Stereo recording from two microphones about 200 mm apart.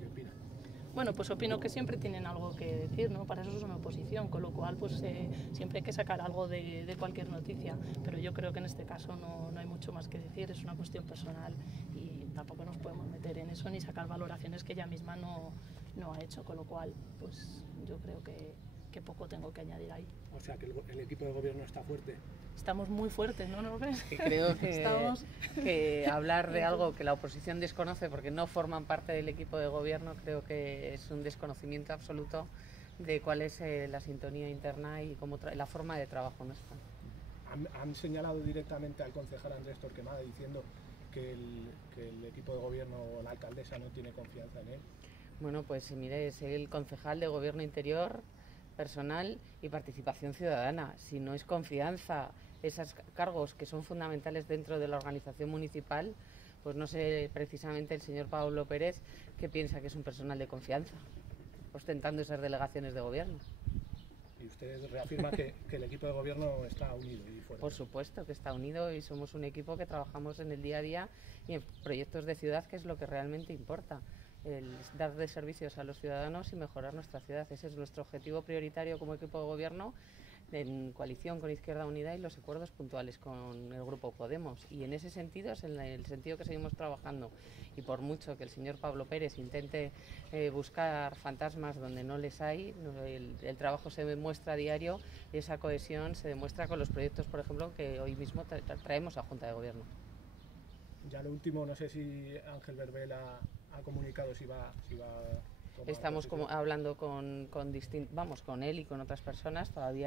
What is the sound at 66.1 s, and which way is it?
Speech, 55° left (ahead or behind).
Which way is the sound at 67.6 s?
5° right (ahead or behind).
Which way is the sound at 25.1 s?
25° left (ahead or behind).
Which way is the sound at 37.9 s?
60° left (ahead or behind).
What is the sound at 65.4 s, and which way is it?
Speech, 55° left (ahead or behind).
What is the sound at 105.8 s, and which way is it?
Speech, 5° right (ahead or behind).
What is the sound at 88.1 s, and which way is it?
Speech, 5° right (ahead or behind).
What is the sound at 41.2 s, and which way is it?
Speech, 60° left (ahead or behind).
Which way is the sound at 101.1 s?
60° left (ahead or behind).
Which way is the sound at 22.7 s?
10° right (ahead or behind).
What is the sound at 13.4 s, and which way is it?
Speech, centre (ahead or behind).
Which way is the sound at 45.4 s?
10° right (ahead or behind).